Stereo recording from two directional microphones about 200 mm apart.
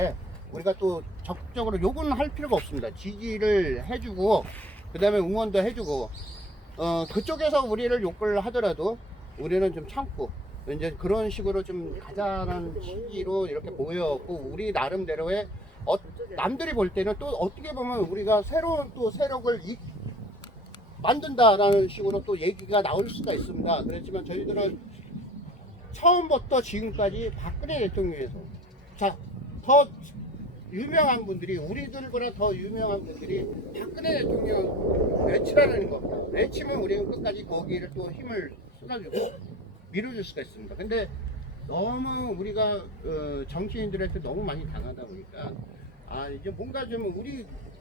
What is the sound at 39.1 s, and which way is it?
Speech, 35° left (ahead or behind).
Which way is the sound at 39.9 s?
55° left (ahead or behind).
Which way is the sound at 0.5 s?
15° right (ahead or behind).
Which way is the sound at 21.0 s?
25° left (ahead or behind).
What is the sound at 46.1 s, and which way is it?
Speech, 45° left (ahead or behind).